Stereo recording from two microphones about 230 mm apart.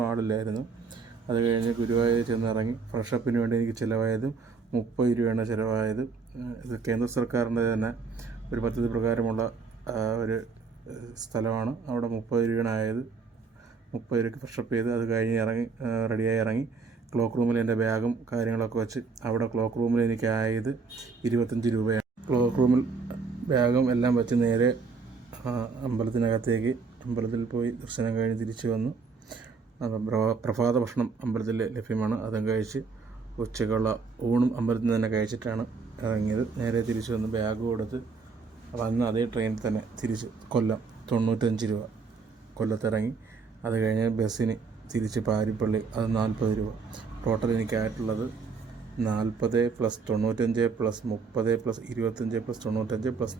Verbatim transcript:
പാടില്ലായിരുന്നു. അത് കഴിഞ്ഞ് ഗുരുവായൂർ ചെന്നിറങ്ങി ഫ്രഷപ്പിന് വേണ്ടി എനിക്ക് ചിലവായതും മുപ്പത് രൂപയാണ് ചിലവായത്. ഇത് കേന്ദ്ര സർക്കാരിൻ്റെ തന്നെ ഒരു പദ്ധതി പ്രകാരമുള്ള ഒരു സ്ഥലമാണ്. അവിടെ മുപ്പത് രൂപയാണ് ആയത്. മുപ്പത് രൂപയ്ക്ക് ഫ്രഷപ്പ് ചെയ്ത് അത് കഴിഞ്ഞ് ഇറങ്ങി റെഡിയായി ഇറങ്ങി ക്ലോക്ക് റൂമിൽ എൻ്റെ ബാഗും കാര്യങ്ങളൊക്കെ വെച്ച് അവിടെ ക്ലോക്ക് റൂമിൽ എനിക്ക് ആയത് ഇരുപത്തഞ്ച് രൂപയാണ്. ക്ലോക്ക് റൂമിൽ ബാഗും എല്ലാം വെച്ച് നേരെ അമ്പലത്തിനകത്തേക്ക് അമ്പലത്തിൽ പോയി ദർശനം കഴിഞ്ഞ് തിരിച്ചു വന്നു. പ്രഭാത ഭക്ഷണം അമ്പലത്തിൽ ലഭ്യമാണ്. അതും കഴിച്ച് ഉച്ചയ്ക്കുള്ള ഊണും അമ്പലത്തിൽ നിന്ന് തന്നെ കഴിച്ചിട്ടാണ് ഇറങ്ങിയത്. നേരെ തിരിച്ചു വന്ന് ബാഗ് കൊടുത്ത് വന്ന് അതേ ട്രെയിനിൽ തന്നെ തിരിച്ച് കൊല്ലം തൊണ്ണൂറ്റഞ്ച് രൂപ കൊല്ലത്തിറങ്ങി. അത് കഴിഞ്ഞ് ബസ്സിന് തിരിച്ച് പാരിപ്പള്ളി അത് നാൽപ്പത് രൂപ. ടോട്ടൽ എനിക്കായിട്ടുള്ളത് നാൽപ്പത് പ്ലസ് തൊണ്ണൂറ്റഞ്ച് പ്ലസ് മുപ്പത് പ്ലസ് ഇരുപത്തഞ്ച് പ്ലസ് തൊണ്ണൂറ്റഞ്ച് പ്ലസ്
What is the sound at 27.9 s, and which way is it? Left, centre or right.
Speech, right.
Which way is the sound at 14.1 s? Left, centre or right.
Centre.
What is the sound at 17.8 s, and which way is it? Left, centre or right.
Speech, centre.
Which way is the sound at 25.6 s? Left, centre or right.
Centre.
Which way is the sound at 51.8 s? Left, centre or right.
Centre.